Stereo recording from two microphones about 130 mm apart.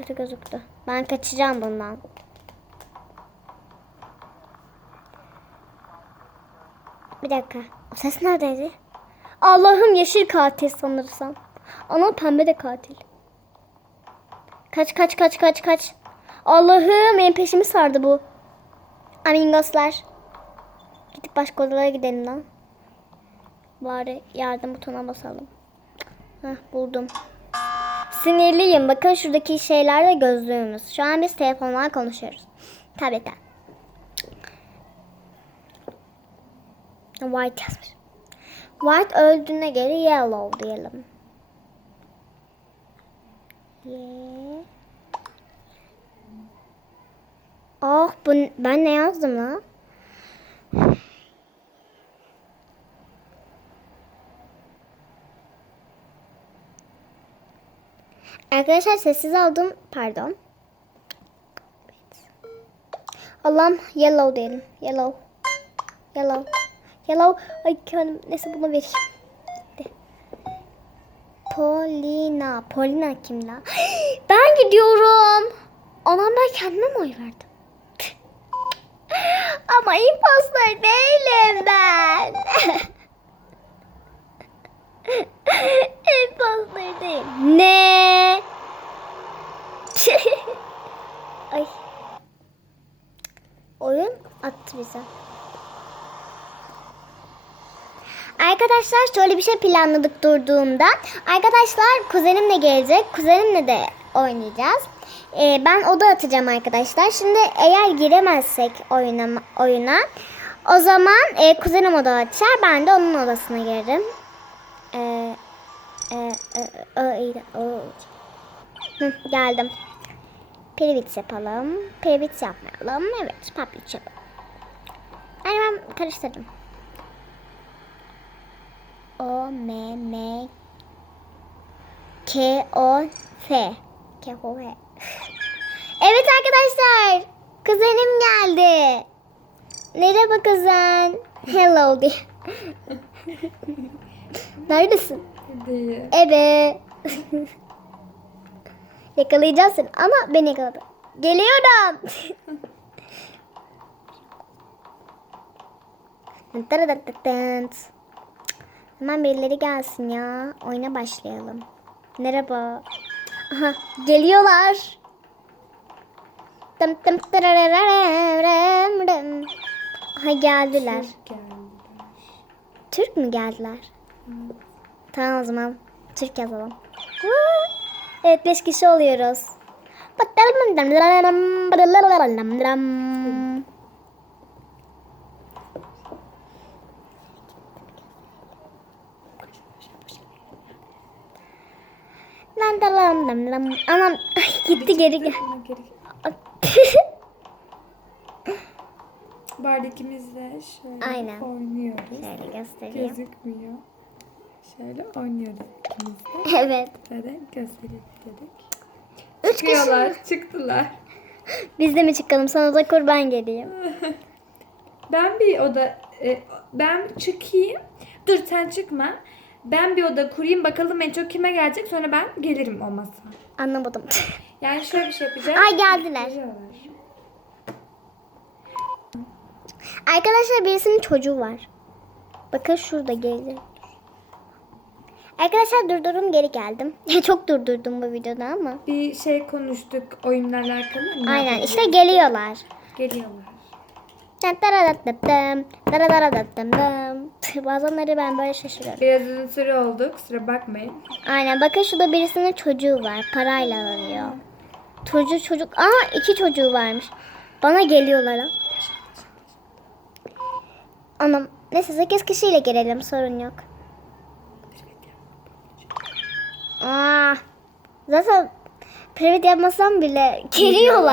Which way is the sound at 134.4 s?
20° left (ahead or behind).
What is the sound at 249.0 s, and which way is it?
A woman's voice, 90° left.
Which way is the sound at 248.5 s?
15° right (ahead or behind).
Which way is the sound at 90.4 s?
5° right (ahead or behind).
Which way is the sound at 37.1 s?
10° right (ahead or behind).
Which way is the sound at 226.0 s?
10° right (ahead or behind).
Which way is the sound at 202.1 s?
15° right (ahead or behind).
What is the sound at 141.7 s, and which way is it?
A child's voice, 50° right (ahead or behind).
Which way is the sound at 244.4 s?
Centre (ahead or behind).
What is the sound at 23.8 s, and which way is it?
Speech, 5° right (ahead or behind).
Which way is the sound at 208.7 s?
30° right (ahead or behind).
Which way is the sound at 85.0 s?
15° right (ahead or behind).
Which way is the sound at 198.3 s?
10° right (ahead or behind).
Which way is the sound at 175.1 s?
15° right (ahead or behind).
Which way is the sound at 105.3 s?
15° right (ahead or behind).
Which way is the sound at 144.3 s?
25° right (ahead or behind).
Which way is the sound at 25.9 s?
15° right (ahead or behind).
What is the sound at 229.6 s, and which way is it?
A woman's voice, 20° right (ahead or behind).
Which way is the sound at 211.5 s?
25° right (ahead or behind).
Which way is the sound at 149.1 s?
20° right (ahead or behind).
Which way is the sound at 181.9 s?
20° right (ahead or behind).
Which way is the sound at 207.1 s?
85° left.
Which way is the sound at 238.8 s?
90° left.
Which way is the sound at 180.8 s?
15° right (ahead or behind).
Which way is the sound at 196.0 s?
15° right (ahead or behind).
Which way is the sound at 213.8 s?
85° left.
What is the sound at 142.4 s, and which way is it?
Speech, 10° right (ahead or behind).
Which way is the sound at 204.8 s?
55° left (ahead or behind).